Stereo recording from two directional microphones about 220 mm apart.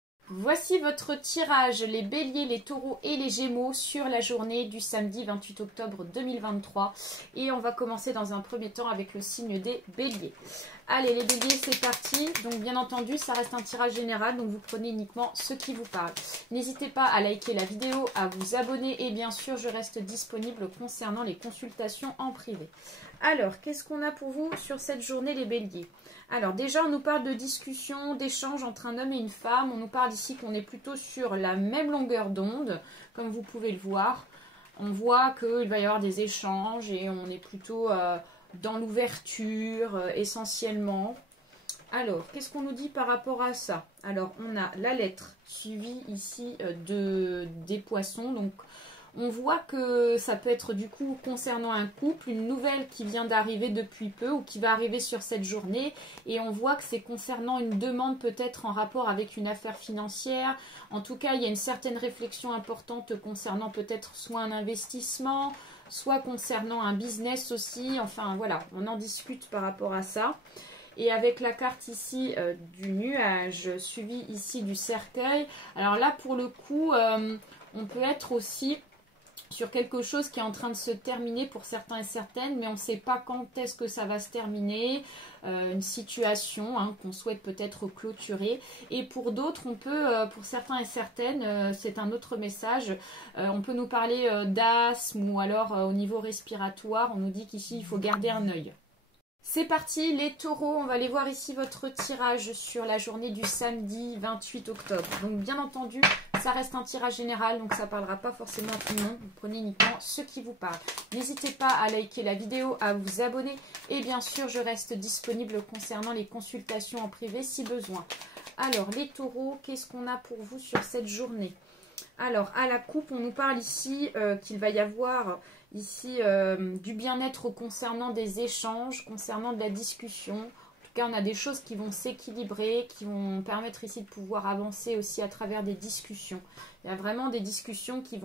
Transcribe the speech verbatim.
Voici votre tirage, les béliers, les taureaux et les gémeaux sur la journée du samedi vingt-huit octobre deux mille vingt-trois. Et on va commencer dans un premier temps avec le signe des béliers. Allez les béliers, c'est parti. Donc bien entendu, ça reste un tirage général, donc vous prenez uniquement ce qui vous parle. N'hésitez pas à liker la vidéo, à vous abonner et bien sûr, je reste disponible concernant les consultations en privé. Alors, qu'est-ce qu'on a pour vous sur cette journée les béliers? Alors déjà, on nous parle de discussion, d'échange entre un homme et une femme. On nous parle ici qu'on est plutôt sur la même longueur d'onde, comme vous pouvez le voir. On voit qu'il va y avoir des échanges et on est plutôt euh, dans l'ouverture euh, essentiellement. Alors, qu'est-ce qu'on nous dit par rapport à ça? Alors, on a la lettre suivie ici euh, de, des poissons, donc... On voit que ça peut être du coup concernant un couple, une nouvelle qui vient d'arriver depuis peu ou qui va arriver sur cette journée. Et on voit que c'est concernant une demande peut-être en rapport avec une affaire financière. En tout cas, il y a une certaine réflexion importante concernant peut-être soit un investissement, soit concernant un business aussi. Enfin voilà, on en discute par rapport à ça. Et avec la carte ici euh, du nuage, suivi ici du cercueil. Alors là, pour le coup, euh, on peut être aussi... sur quelque chose qui est en train de se terminer pour certains et certaines, mais on ne sait pas quand est-ce que ça va se terminer, euh, une situation hein, qu'on souhaite peut-être clôturer. Et pour d'autres, on peut, euh, pour certains et certaines, euh, c'est un autre message, euh, on peut nous parler euh, d'asthme ou alors euh, au niveau respiratoire, on nous dit qu'ici il faut garder un œil. C'est parti les taureaux, on va aller voir ici votre tirage sur la journée du samedi vingt-huit octobre. Donc bien entendu, ça reste un tirage général, donc ça ne parlera pas forcément à tout le monde. Vous prenez uniquement ce qui vous parle. N'hésitez pas à liker la vidéo, à vous abonner. Et bien sûr, je reste disponible concernant les consultations en privé si besoin. Alors les taureaux, qu'est-ce qu'on a pour vous sur cette journée? Alors à la coupe, on nous parle ici euh, qu'il va y avoir... Ici, euh, du bien-être concernant des échanges, concernant de la discussion. En tout cas, on a des choses qui vont s'équilibrer, qui vont permettre ici de pouvoir avancer aussi à travers des discussions. Il y a vraiment des discussions qui vont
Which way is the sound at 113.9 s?
15° left (ahead or behind).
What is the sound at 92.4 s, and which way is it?
Speech, 20° left (ahead or behind).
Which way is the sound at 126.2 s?
10° left (ahead or behind).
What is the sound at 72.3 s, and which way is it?
Speech, 10° left (ahead or behind).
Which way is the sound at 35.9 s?
20° left (ahead or behind).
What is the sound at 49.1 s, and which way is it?
Speech, 20° left (ahead or behind).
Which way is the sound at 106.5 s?
15° left (ahead or behind).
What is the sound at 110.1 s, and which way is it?
Speech, 15° left (ahead or behind).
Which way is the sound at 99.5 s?
15° left (ahead or behind).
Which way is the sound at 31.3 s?
20° left (ahead or behind).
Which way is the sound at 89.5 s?
20° left (ahead or behind).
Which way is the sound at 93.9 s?
20° left (ahead or behind).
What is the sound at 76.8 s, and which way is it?
Speech, 25° left (ahead or behind).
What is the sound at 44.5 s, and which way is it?
Speech, 10° left (ahead or behind).